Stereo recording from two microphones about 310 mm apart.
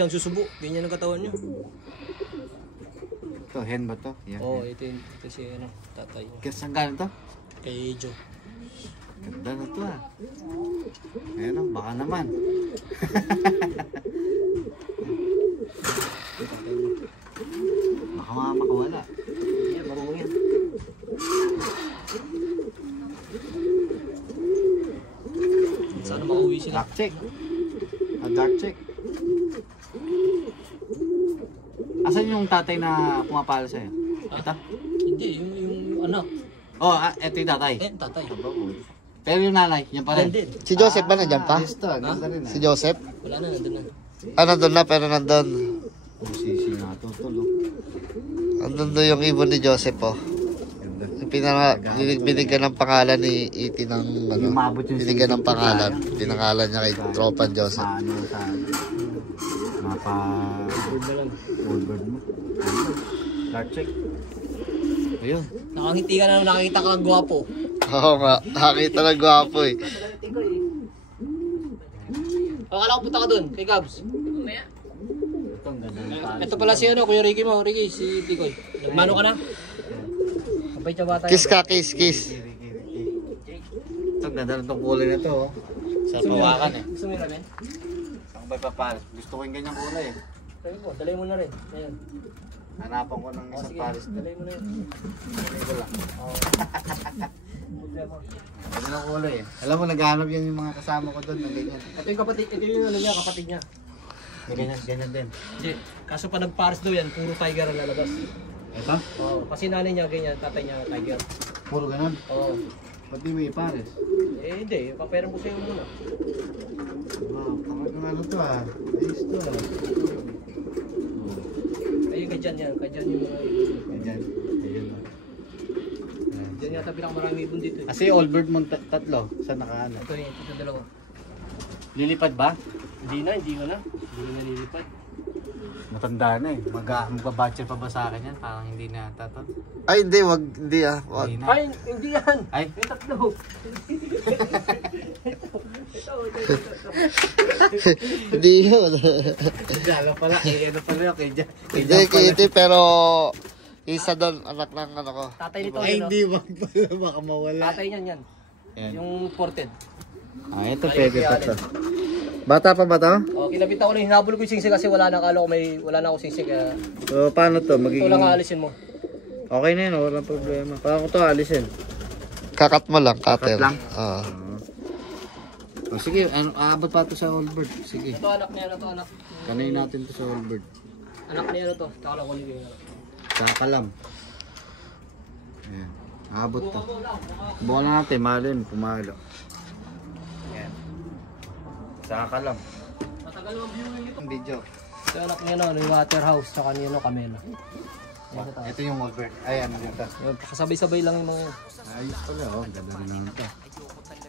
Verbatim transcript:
Ang susubo, ganyan ang katawan nyo. Ito, hen ba to? Yeah, oh, ito, ito si ano, tatay. Kaya saan galing to? Kay Joe. Ganda na to ah. Ayun, baka naman. Baka mga makawala. Yeah, marunong yan. Sana makauwi sila. Dark check. Ah, dark check. Asan yung tatay na pumapalo sa'yo? Ah, ito? Hindi, yung, yung anak. Oh, ah, ito yung tatay? Eh, tatay. Pero yung nanay, yan pa rin. Si Joseph ba nandiyan pa? Ah, si Joseph? Wala na, nandun na. Ah, nandun na, pero nandun. Oh, sisi na ito, tulo. Nandun doon yung ibon ni Joseph, oh. Yung pinaka, binigyan ng pangalan ni Iti ng, ano, binigyan ng pangalan. Pinangalan niya kay Tropan Joseph. Mapa... Fullbird mo. Dark check. Ayun. Nakangiti ka na, nakakita ka ng gwapo. Oo nga, nakakita ng gwapo eh. Akala ko punta ka dun, kay Gabs. Ito pala si ano, Kuya Ricky mo, Ricky, si Tikoy. Mano ka na? Abay siya bata. Kiss ka, kiss, kiss. Ito, ganda na itong kulay na ito. Sa pawakan eh. Gusto mo yung ramen? May papalas. Gusto ko yung ganyang kulay eh. Sabi ko, dalay mo na rin. Ayan. Hanapan ko ng isang palis. Dalay mo na yun. Dalay ko lang. Oo. Ganda ng kulay eh. Alam mo, naghahanap yan yung mga kasama ko doon ng ganyan. Ito yung kapatid, ito yung ano niya, kapatid niya. Ganyan, ganyan din. Hindi. Kaso pa nag-pares daw yan, puro tiger ang lalabas. Ito? Oo. Kasi nanay niya ganyan, tatay niya tiger. Puro ganun? Oo. Ba't di may pares? Eh hindi, paperan ko sa'yo muna. Wow, kapag ng ano to ah. Ayos to ah. Ayun, kay Jan yan. Kay Jan yung mga ibon. Kay Jan. Ayun ah. Jan yata pinakamarami ibon dito eh. Kasi all bird mo tatlo. Saan nakaano? Ito yun, ito dalawa. Lilipad ba? Hindi na, hindi ko na. Hindi na lilipad. Matanda na eh. Magbabatcher pa ba sa akin yan? Parang hindi na ata to. Ay hindi, wag, hindi ah. Wag. Hindi Ay, hindi yan. Ay? May tatlo. Hindi yun. Dala pala, eh ano pala yun. Hindi, kiti pero isa doon, anak ng ano ko. Tatay nito. Ay hindi, wag pala, baka mawala. Tatay niyan yan. Yung ported. Ah, ito pwede pa to. Bata pa ba ito? Oh, kinabita ko na, hinabol ko yung singsing kasi wala na, akala ko may, wala na ako singsing kaya... So, paano to? Magiging... Ito lang aalisin mo. Okay na yun, walang problema. Paano ko to aalisin? Kakat mo lang, cutter. Kakat lang? Oo. Uh. Oh, sige, ano, aabot pa ito sa Allbird. Sige. Ito anak niya, ito anak. Kanayin natin ito sa Allbird. Anak niya na ito, taka lang ko nito yun. Kakalam. Ayan, aabot to. Buka na natin, mahalin, pumalo. Saka lang. Matagal ang viewing ito. Video. Ito anak niya no, yung waterhouse, saka niya no, kamelo. Oh, ito yung Allbird. Ayan, ito. Kasabay-sabay lang yung mga... Ayos pala, oh. Ganda rin naman ito.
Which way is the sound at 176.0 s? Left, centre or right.
Right.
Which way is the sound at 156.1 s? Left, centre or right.
Right.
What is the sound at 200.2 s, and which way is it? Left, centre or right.
Speech, left.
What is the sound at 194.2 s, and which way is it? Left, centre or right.
Speech, centre.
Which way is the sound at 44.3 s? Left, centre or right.
Centre.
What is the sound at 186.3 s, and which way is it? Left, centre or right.
Speech, right.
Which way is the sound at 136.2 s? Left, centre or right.
Centre.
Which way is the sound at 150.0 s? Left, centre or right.
Right.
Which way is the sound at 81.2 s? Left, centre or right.
Centre.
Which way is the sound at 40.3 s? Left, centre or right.
Centre.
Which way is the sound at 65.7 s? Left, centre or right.
Right.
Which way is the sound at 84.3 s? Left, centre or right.
Centre.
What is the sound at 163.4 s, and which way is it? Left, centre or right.
Speech, left.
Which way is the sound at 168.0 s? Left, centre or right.
Left.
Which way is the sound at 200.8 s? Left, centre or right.
Left.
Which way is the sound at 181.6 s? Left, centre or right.
Left.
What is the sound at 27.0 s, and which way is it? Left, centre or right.
Speech, centre.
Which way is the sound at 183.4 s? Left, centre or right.
Right.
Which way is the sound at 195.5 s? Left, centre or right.
Left.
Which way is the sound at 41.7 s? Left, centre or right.
Centre.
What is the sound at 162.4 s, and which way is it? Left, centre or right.
Speech, centre.